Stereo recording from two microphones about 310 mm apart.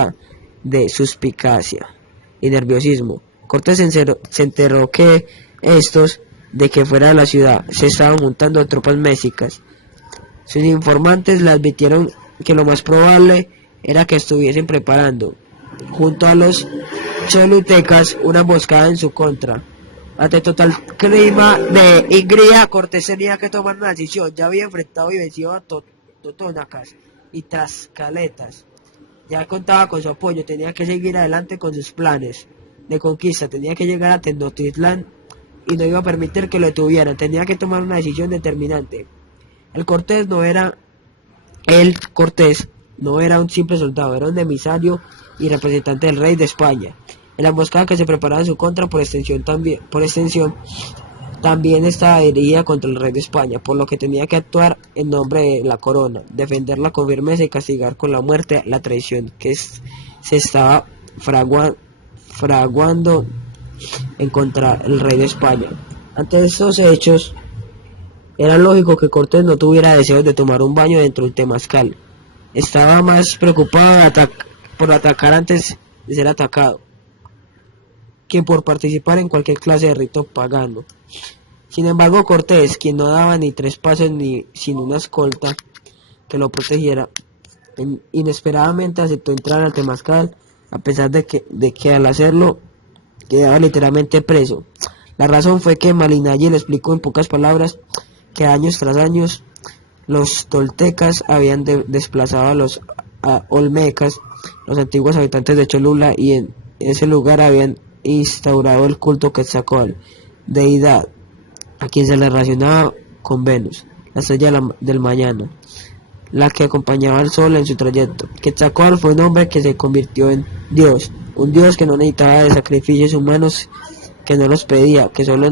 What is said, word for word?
de suspicacia y nerviosismo. Cortés se enteró, se enteró que estos, de que fuera de la ciudad, se estaban juntando tropas mexicas. Sus informantes le advirtieron que lo más probable era que estuviesen preparando, junto a los cholutecas, una emboscada en su contra. Ante total clima de intriga, Cortés tenía que tomar una decisión. Ya había enfrentado y vencido a Totonacas y Tlaxcaletas. Ya contaba con su apoyo, tenía que seguir adelante con sus planes de conquista, tenía que llegar a Tenochtitlán y no iba a permitir que lo detuvieran, tenía que tomar una decisión determinante. El Cortés no era, el Cortés no era un simple soldado, era un emisario y representante del rey de España. En la emboscada que se preparaba en su contra, por extensión también, por extensión, también estaba dirigida contra el rey de España, por lo que tenía que actuar en nombre de la corona, defenderla con firmeza y castigar con la muerte la traición que es, se estaba fragua, fraguando en contra del rey de España. Ante estos hechos, era lógico que Cortés no tuviera deseos de tomar un baño dentro del Temazcal. Estaba más preocupado de atac- por atacar antes de ser atacado, que por participar en cualquier clase de rito pagano. Sin embargo, Cortés, quien no daba ni tres pasos ni sin una escolta que lo protegiera, inesperadamente aceptó entrar al Temazcal, a pesar de que, de que al hacerlo quedaba literalmente preso. La razón fue que Malinalli le explicó en pocas palabras que años tras años los toltecas habían de, desplazado a los a olmecas, los antiguos habitantes de Cholula, y en ese lugar habían instaurado el culto Quetzalcóatl, deidad a quien se le relacionaba con Venus, la estrella del mañana, la que acompañaba al sol en su trayecto. Quetzalcóatl fue un hombre que se convirtió en Dios, un Dios que no necesitaba de sacrificios humanos, que no los pedía, que solo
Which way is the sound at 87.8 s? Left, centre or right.
Right.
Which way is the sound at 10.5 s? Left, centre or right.
Right.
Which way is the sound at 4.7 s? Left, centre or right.
Right.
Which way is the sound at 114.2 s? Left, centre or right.
Right.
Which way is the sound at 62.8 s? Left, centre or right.
Right.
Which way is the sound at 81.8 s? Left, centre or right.
Right.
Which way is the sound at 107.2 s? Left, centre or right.
Right.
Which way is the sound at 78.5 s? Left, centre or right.
Right.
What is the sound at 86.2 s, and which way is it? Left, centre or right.
Speech, right.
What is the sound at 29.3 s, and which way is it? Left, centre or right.
Speech, right.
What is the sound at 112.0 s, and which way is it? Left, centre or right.
Speech, right.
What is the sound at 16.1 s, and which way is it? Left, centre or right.
Speech, right.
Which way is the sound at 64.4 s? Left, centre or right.
Right.